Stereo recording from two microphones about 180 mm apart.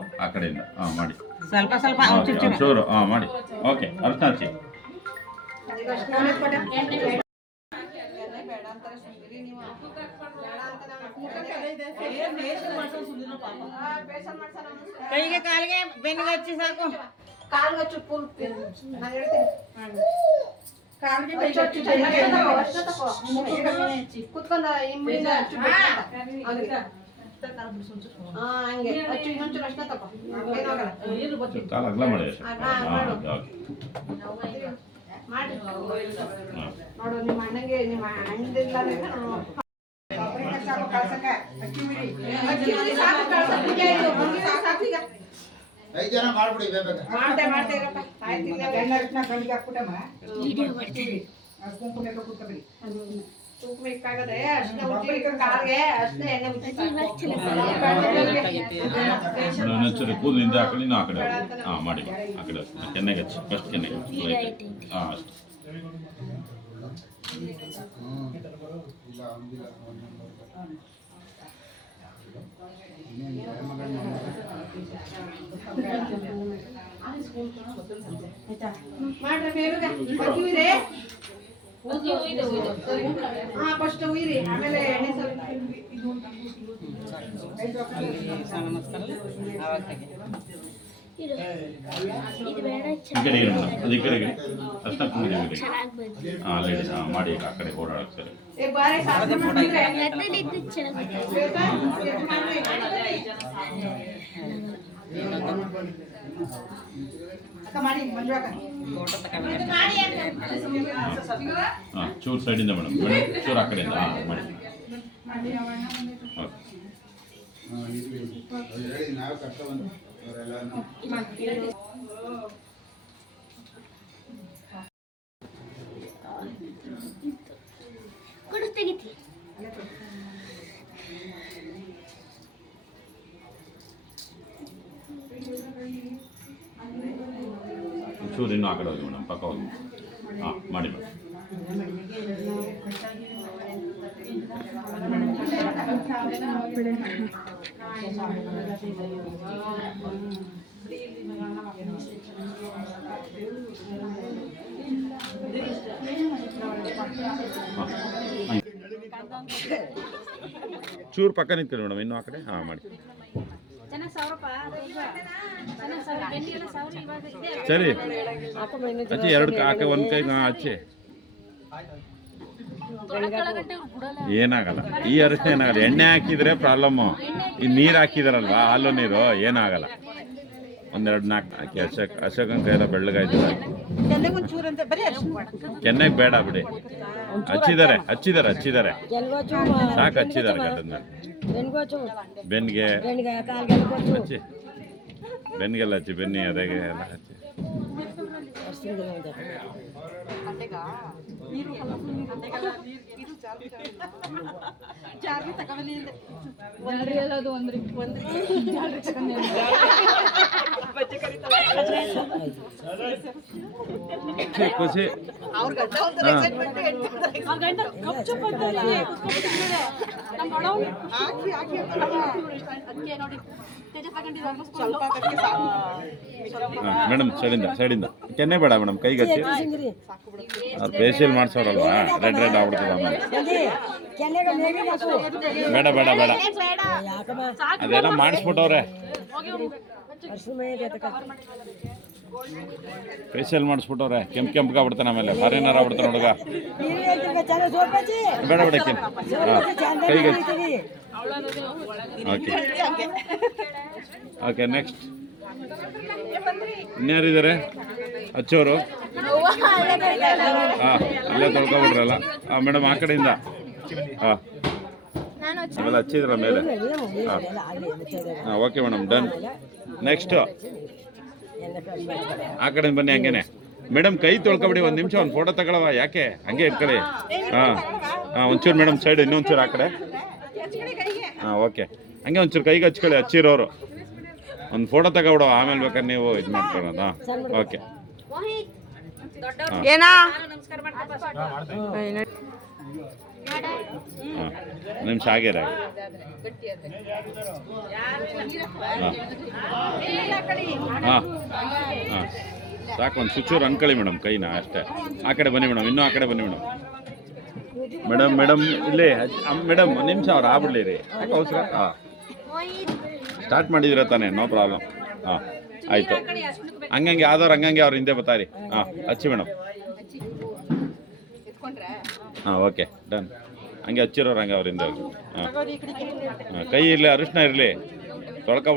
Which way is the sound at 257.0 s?
65° right (ahead or behind).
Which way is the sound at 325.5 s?
30° left (ahead or behind).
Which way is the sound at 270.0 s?
70° right (ahead or behind).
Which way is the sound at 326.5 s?
60° right (ahead or behind).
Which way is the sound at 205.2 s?
50° right (ahead or behind).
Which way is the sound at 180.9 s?
90° right.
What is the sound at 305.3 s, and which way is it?
Speech, 70° right (ahead or behind).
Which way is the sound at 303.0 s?
70° right (ahead or behind).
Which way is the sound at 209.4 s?
40° right (ahead or behind).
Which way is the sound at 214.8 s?
70° right (ahead or behind).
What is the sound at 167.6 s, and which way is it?
A man's voice, 85° right.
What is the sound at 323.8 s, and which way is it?
Speech, 70° right (ahead or behind).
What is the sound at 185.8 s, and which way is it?
A man's voice, 85° right.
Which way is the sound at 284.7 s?
70° right (ahead or behind).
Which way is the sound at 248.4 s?
55° right (ahead or behind).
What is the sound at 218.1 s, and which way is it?
A woman's voice, 30° left (ahead or behind).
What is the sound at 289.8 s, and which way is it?
Speech, 5° left (ahead or behind).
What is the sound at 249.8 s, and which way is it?
Speech, 35° left (ahead or behind).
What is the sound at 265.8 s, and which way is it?
A man's voice, 75° right (ahead or behind).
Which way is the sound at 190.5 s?
30° left (ahead or behind).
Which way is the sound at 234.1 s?
35° left (ahead or behind).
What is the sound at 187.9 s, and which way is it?
Speech, 85° right.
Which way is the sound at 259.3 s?
20° right (ahead or behind).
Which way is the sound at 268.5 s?
90° right.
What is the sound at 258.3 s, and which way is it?
A man's voice, 65° right (ahead or behind).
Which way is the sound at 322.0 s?
75° right (ahead or behind).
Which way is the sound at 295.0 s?
65° right (ahead or behind).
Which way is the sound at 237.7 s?
60° right (ahead or behind).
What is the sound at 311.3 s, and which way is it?
A man's voice, 65° right (ahead or behind).